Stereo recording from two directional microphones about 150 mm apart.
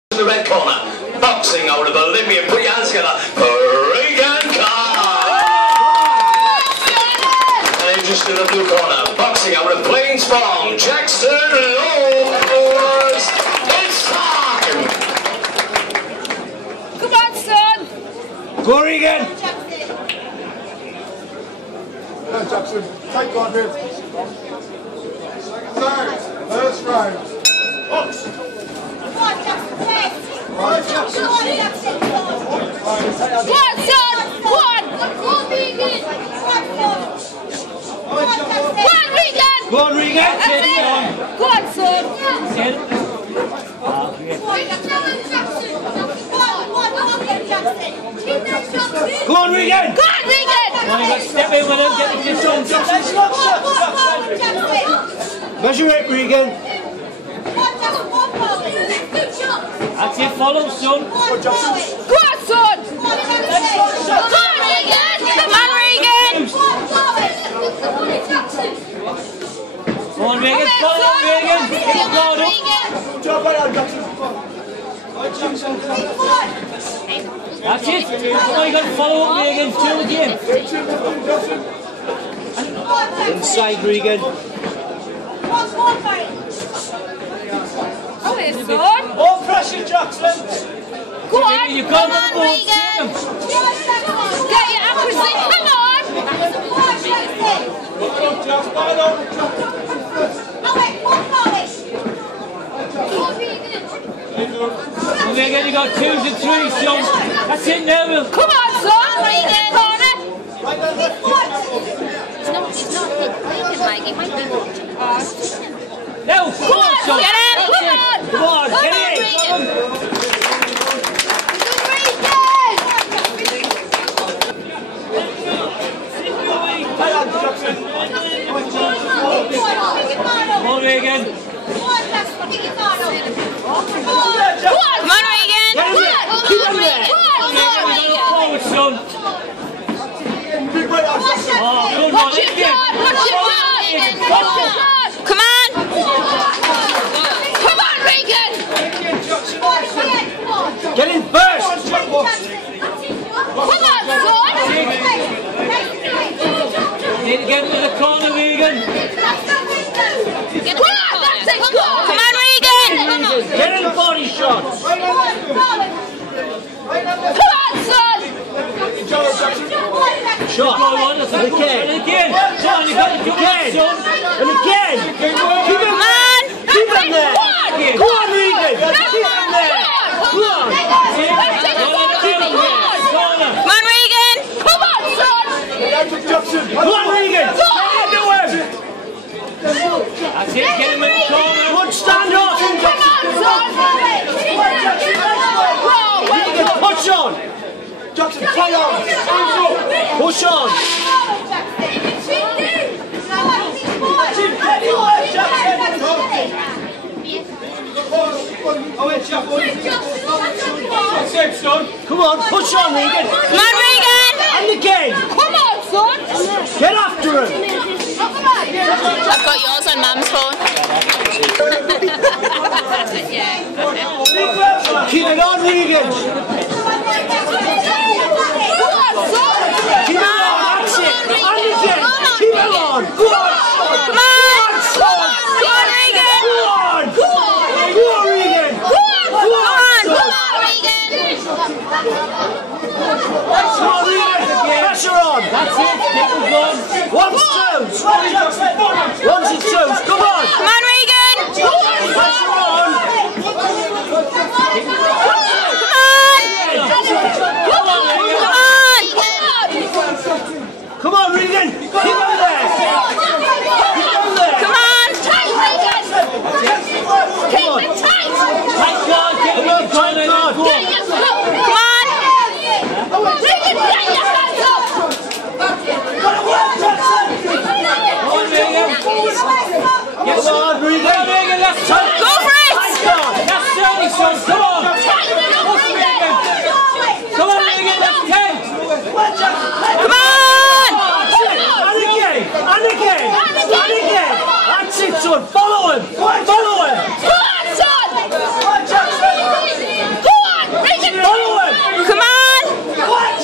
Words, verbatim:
In the red corner, boxing out of Bolivia, put your hands together for Regan Carr. And just in the blue corner, boxing out of Plains Farm, Jackson Laws. It's time. Come on, son. Go, Regan. Come on, Jackson. Take one here. So, first round. Box. Come on, Jackson, take. Come on, Jackson. Come on, Jackson. Come on, son. Come on. Go, Regan. Come on, Regan. Go on, Regan. Go on, son. Go on, Regan. Go on, Regan. Let's step in with him. Get the kids on. Let's look, sir. Measure it, Regan. That's it, follow, son. Go on, son. Go on, Regan. Come on, Regan. Go on, Regan. Follow, Regan. Keep it loud up. Good job, well done, Jackson. That's it. Come on, you got to follow up, Regan. Two again. Inside, Regan. Oh, it's son. More pressure, Jackson. Go on. You come on, Regan. Get your accuracy. Come on. Regan, you got twos and threes, son. That's it now, Will. Come on, son. Regan. Corner. It's not, it's not Regan, like, it might be watching the past. No, come on, son. Get him. Come on. Come on, get in. Come on, Regan. Come on, Regan. Come on, Regan. Come on, Regan. Forward, son. Oh, good one. Watch it, John. Watch it, John. Watch it, John. Come on. Come on, Regan. Get in first. Come on, son. Need to get into the corner, Regan. Come on, that's it. Come on, Regan. Get in the body shot. Shot. And again. John, you got the again. And again. Keep him there. Keep him there. Go on, Regan. Keep him there. Go on. Come on, Regan. Come on, son. Come on, Regan. Stand to him. That's it. Get him in the corner. Good, stand off. Come on, son. Push on. Jackson, play on! Push on! Come on, push on, Regan! Come on, Regan! And again! Come on, son! Get after him! I've got yours on Mum's phone. Keep it on, Regan! Pressure on! That's it, keep it going. One toes! One to toes, come on! Come on, Regan! Pressure on! Come on! Come on! Come on, Regan! Keep on there! Keep on there! Come on! Tight, Regan! Keep it tight! Tight guard, get him up, tight guard! Come on! Regan, get your hands up! Gotta work, Jackson! Come on, Regan! Yes, on, Regan! Regan, that's tight! Go for it! Tight guard! That's thirty, son! Come on! Tighten it up, Regan! Come on, Regan, that's ten! Come on! And again! And again! And again! That's it, son! Follow him! Follow him! Go on, son! Go on, Regan! Follow him! Come on!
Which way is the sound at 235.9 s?
15° right (ahead or behind).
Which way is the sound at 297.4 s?
50° left (ahead or behind).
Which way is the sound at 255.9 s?
10° right (ahead or behind).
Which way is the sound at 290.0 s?
10° right (ahead or behind).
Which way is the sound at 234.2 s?
10° right (ahead or behind).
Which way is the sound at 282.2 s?
10° right (ahead or behind).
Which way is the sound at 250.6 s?
10° right (ahead or behind).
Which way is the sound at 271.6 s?
5° right (ahead or behind).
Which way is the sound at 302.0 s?
10° right (ahead or behind).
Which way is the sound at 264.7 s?
5° right (ahead or behind).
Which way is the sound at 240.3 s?
15° left (ahead or behind).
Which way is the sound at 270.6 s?
45° right (ahead or behind).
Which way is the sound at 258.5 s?
10° right (ahead or behind).